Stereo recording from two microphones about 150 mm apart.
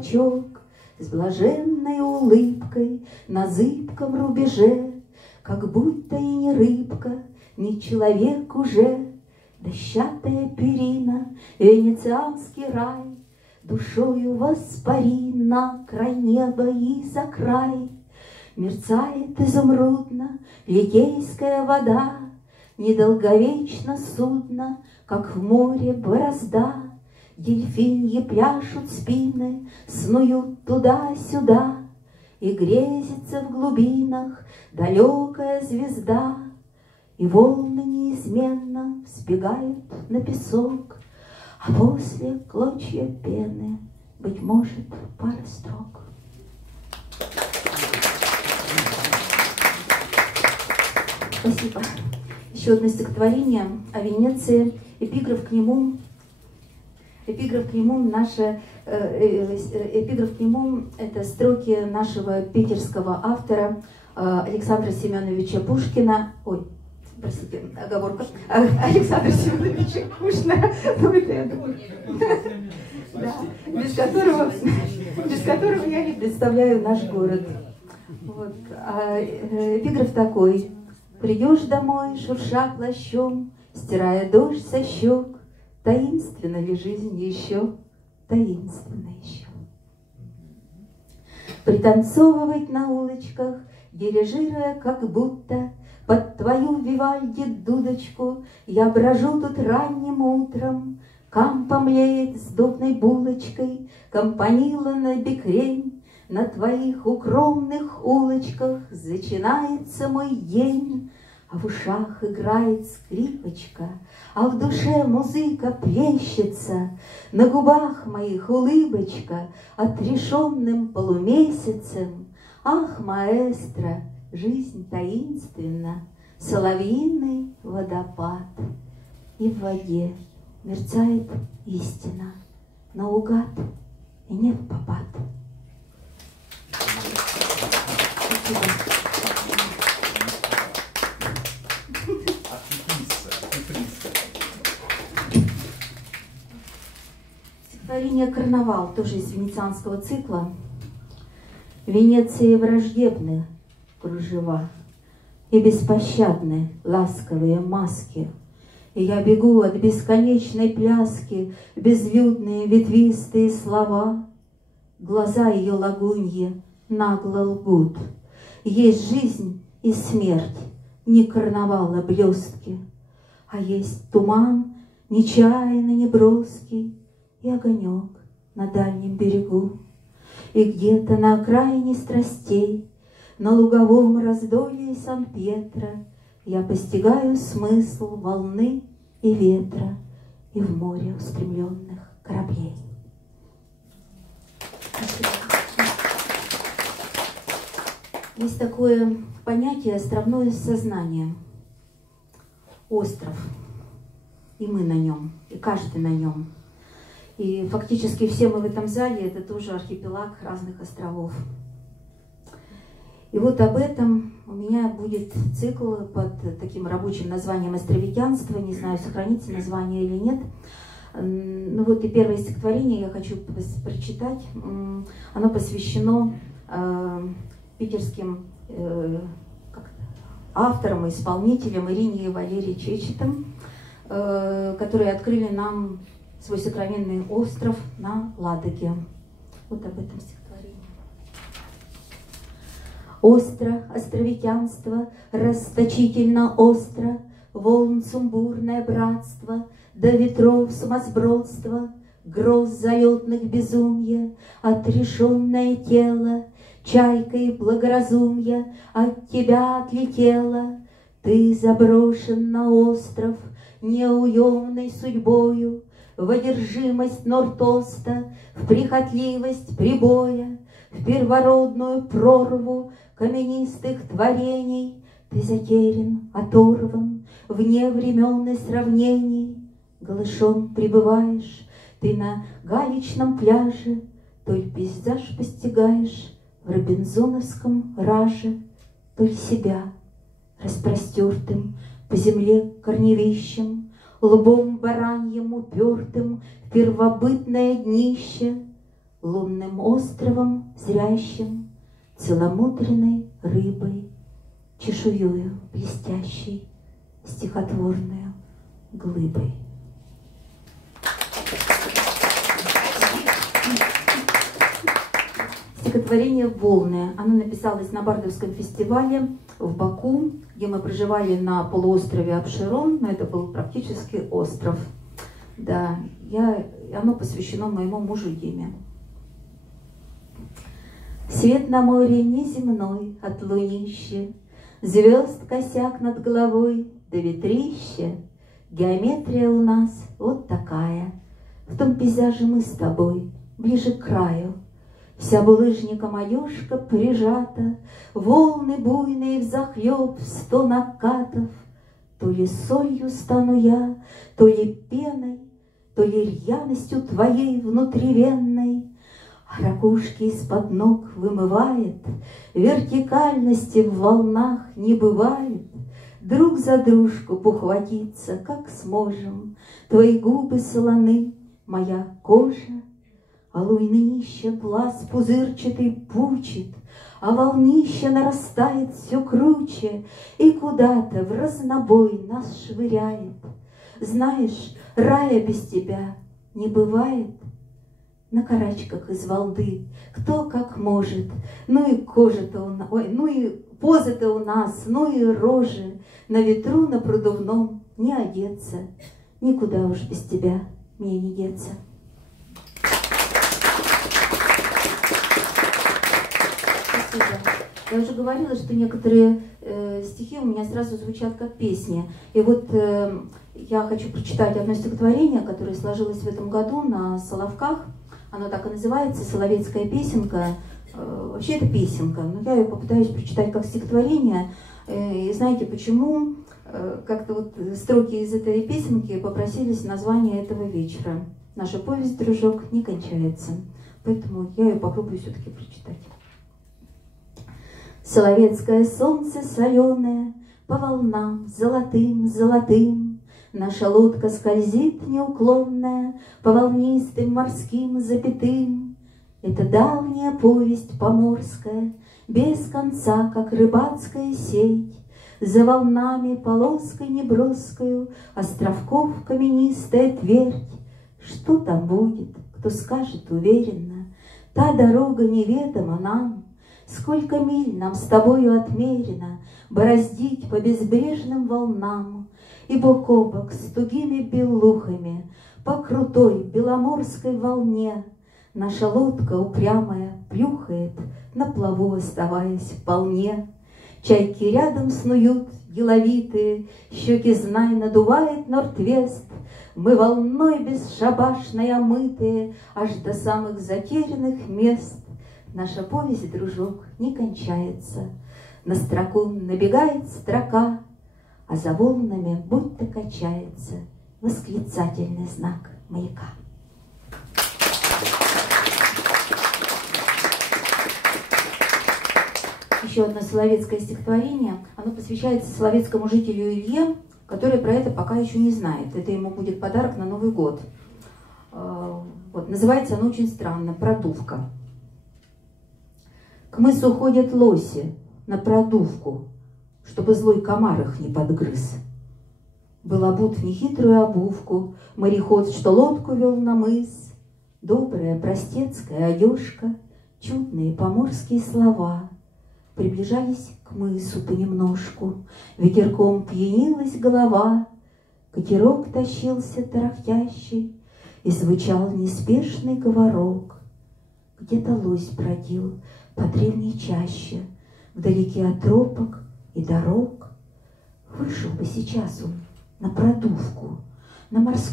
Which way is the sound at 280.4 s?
10° left (ahead or behind).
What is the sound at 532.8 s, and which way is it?
A woman's voice, 20° left (ahead or behind).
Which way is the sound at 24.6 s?
10° left (ahead or behind).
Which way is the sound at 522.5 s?
20° left (ahead or behind).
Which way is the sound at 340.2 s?
10° left (ahead or behind).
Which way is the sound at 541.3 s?
20° left (ahead or behind).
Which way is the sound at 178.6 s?
15° left (ahead or behind).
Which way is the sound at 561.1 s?
20° left (ahead or behind).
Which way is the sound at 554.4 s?
20° left (ahead or behind).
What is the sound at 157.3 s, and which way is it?
Speech, 15° left (ahead or behind).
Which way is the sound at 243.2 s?
20° left (ahead or behind).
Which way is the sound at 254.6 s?
20° left (ahead or behind).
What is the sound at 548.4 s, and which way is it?
Speech, 20° left (ahead or behind).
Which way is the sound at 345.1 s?
15° left (ahead or behind).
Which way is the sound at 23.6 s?
10° left (ahead or behind).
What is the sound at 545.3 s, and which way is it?
Speech, 20° left (ahead or behind).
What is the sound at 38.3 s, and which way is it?
A woman's voice, 10° left (ahead or behind).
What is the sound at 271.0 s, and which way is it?
Speech, 15° left (ahead or behind).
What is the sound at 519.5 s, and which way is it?
A woman's voice, 20° left (ahead or behind).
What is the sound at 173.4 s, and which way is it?
Speech, 15° left (ahead or behind).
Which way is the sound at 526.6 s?
20° left (ahead or behind).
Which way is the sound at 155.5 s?
15° left (ahead or behind).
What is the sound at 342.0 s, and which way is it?
A woman's voice, 15° left (ahead or behind).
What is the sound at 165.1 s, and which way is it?
Speech, 15° left (ahead or behind).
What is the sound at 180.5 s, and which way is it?
A woman's voice, 15° left (ahead or behind).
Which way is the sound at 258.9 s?
20° left (ahead or behind).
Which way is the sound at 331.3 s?
15° left (ahead or behind).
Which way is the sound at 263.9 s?
20° left (ahead or behind).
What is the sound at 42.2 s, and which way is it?
A woman's voice, 10° left (ahead or behind).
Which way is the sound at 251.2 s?
15° left (ahead or behind).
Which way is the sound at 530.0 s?
20° left (ahead or behind).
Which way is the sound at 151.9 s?
15° left (ahead or behind).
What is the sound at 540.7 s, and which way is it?
A woman's voice, 20° left (ahead or behind).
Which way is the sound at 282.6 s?
15° left (ahead or behind).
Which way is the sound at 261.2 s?
15° left (ahead or behind).